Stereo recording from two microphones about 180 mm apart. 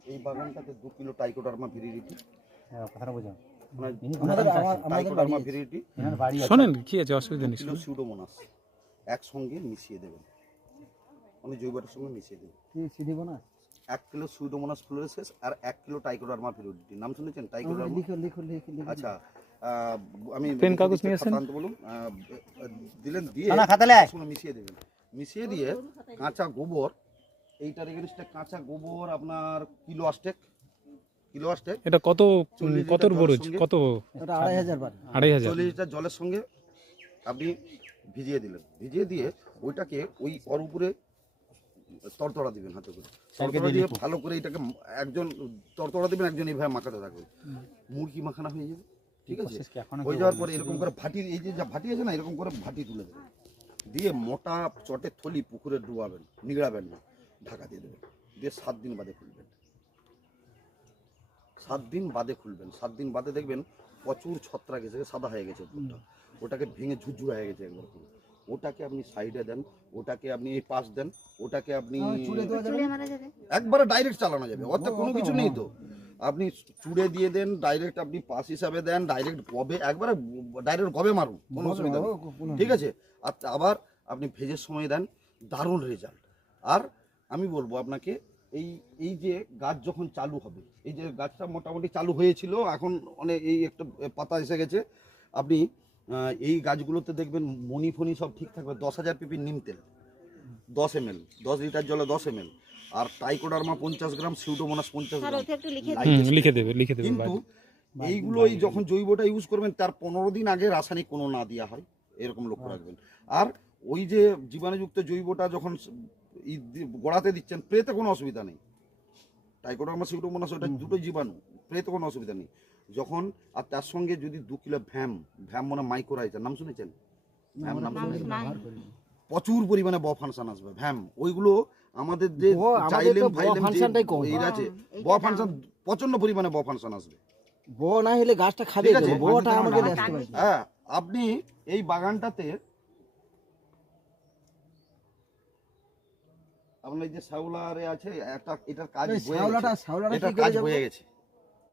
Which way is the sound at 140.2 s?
Centre (ahead or behind).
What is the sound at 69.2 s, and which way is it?
Speech, 10° left (ahead or behind).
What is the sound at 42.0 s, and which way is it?
Speech, 10° right (ahead or behind).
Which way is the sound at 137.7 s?
25° right (ahead or behind).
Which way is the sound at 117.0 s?
10° left (ahead or behind).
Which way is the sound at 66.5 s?
5° right (ahead or behind).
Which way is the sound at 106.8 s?
60° right (ahead or behind).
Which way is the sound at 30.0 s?
10° right (ahead or behind).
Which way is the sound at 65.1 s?
10° right (ahead or behind).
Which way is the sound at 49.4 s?
20° left (ahead or behind).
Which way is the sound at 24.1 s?
10° right (ahead or behind).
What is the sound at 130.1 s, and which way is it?
Speech, 5° left (ahead or behind).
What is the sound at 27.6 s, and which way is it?
Speech, 25° right (ahead or behind).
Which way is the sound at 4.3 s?
30° right (ahead or behind).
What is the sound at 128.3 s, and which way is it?
A man's voice, 5° right (ahead or behind).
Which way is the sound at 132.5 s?
20° right (ahead or behind).